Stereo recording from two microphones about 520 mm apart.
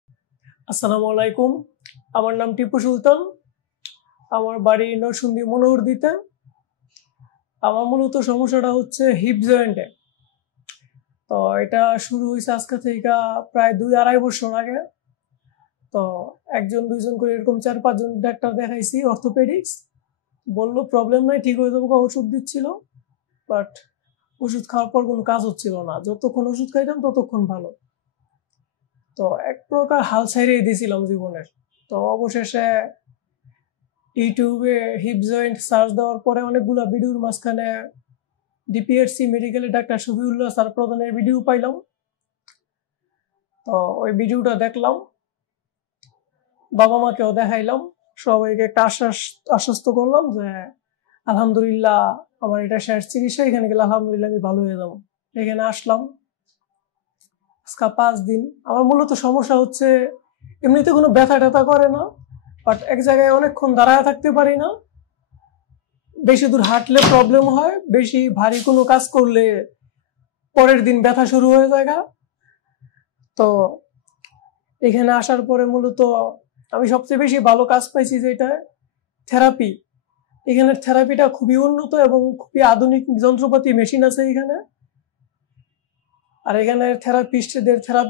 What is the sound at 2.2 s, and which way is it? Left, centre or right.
Speech, left.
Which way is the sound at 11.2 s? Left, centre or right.
Left.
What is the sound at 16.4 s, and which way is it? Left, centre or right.
Speech, left.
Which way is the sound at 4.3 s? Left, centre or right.
Left.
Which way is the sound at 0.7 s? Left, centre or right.
Left.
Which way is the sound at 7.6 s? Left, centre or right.
Left.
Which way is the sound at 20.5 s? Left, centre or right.
Left.